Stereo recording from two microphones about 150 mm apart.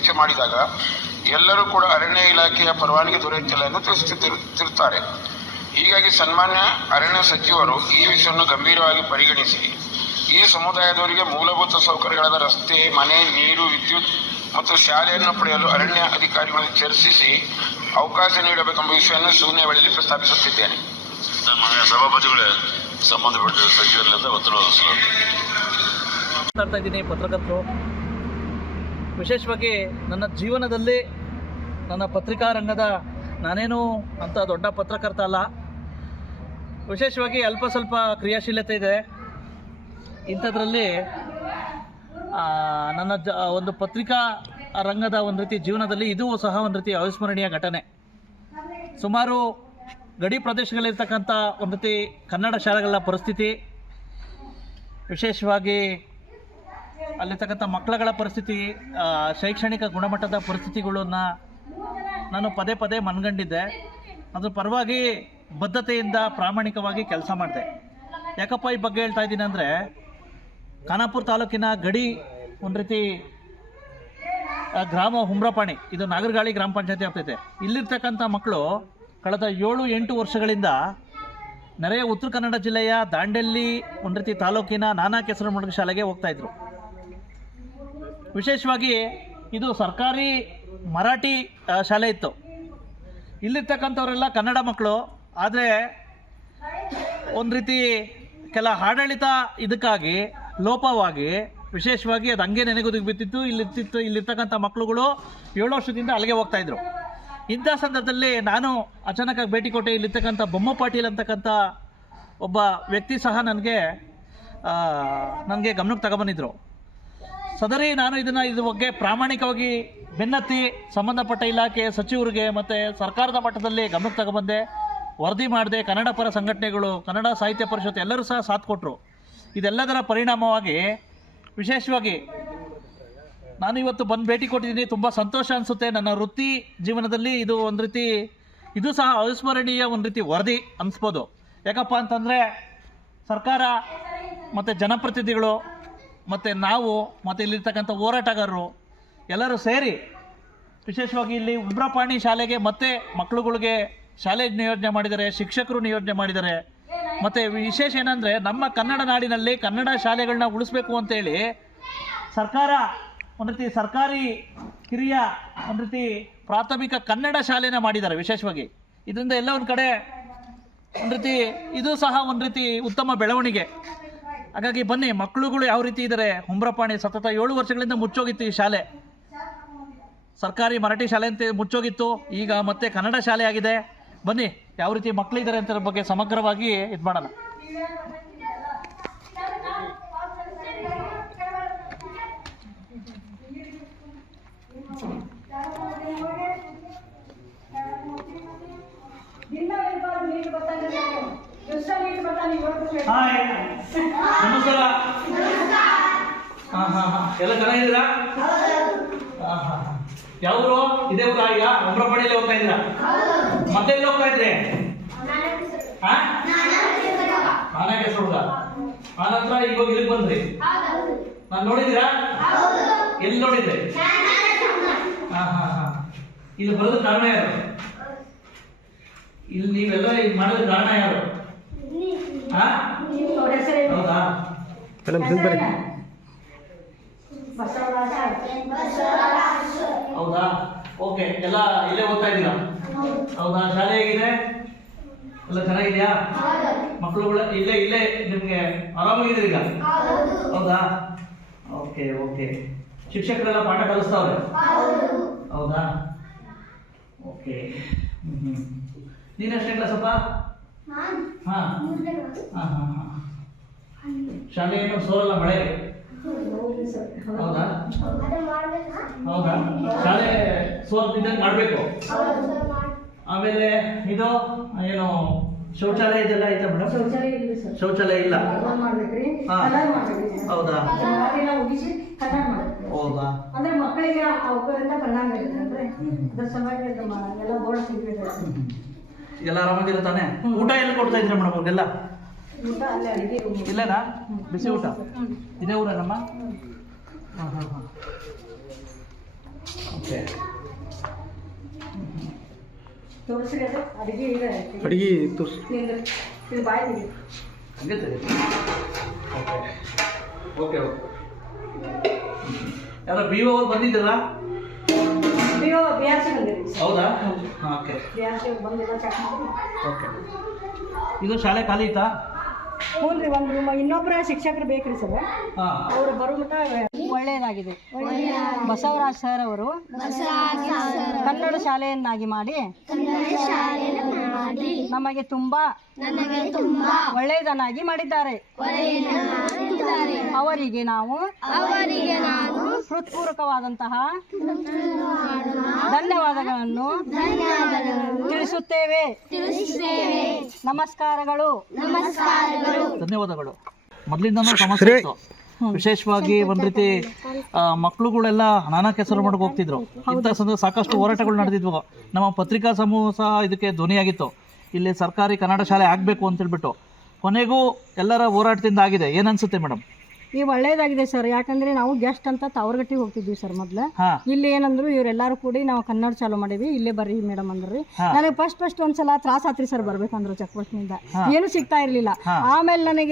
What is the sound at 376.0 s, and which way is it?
Speech, 15° left (ahead or behind).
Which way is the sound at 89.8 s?
5° right (ahead or behind).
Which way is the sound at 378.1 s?
25° left (ahead or behind).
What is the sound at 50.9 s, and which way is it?
Speech, 10° left (ahead or behind).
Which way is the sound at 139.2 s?
35° left (ahead or behind).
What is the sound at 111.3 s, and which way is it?
Speech, 40° left (ahead or behind).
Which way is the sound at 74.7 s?
5° right (ahead or behind).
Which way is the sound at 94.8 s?
5° right (ahead or behind).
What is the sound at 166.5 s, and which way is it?
Speech, centre (ahead or behind).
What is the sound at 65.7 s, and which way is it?
A man's voice, 5° right (ahead or behind).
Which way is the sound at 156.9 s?
15° left (ahead or behind).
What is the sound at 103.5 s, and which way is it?
Speech, 35° left (ahead or behind).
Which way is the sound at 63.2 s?
35° left (ahead or behind).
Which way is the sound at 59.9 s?
Centre (ahead or behind).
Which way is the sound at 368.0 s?
Centre (ahead or behind).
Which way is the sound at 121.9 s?
35° left (ahead or behind).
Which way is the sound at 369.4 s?
Centre (ahead or behind).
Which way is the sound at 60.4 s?
20° left (ahead or behind).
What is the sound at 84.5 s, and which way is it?
A man's voice, 40° left (ahead or behind).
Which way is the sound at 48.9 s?
10° left (ahead or behind).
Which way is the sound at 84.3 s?
15° left (ahead or behind).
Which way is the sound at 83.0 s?
Centre (ahead or behind).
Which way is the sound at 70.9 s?
45° left (ahead or behind).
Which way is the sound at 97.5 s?
5° left (ahead or behind).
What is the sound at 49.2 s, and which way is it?
Speech, 30° left (ahead or behind).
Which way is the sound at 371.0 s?
20° left (ahead or behind).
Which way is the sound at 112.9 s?
10° left (ahead or behind).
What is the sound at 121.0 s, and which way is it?
Speech, 5° right (ahead or behind).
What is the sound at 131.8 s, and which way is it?
A man's voice, 30° left (ahead or behind).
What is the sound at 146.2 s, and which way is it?
Speech, centre (ahead or behind).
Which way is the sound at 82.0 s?
35° left (ahead or behind).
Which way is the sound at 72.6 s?
40° left (ahead or behind).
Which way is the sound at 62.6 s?
10° left (ahead or behind).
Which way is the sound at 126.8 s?
35° left (ahead or behind).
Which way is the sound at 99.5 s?
35° left (ahead or behind).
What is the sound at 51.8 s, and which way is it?
Speech, 40° left (ahead or behind).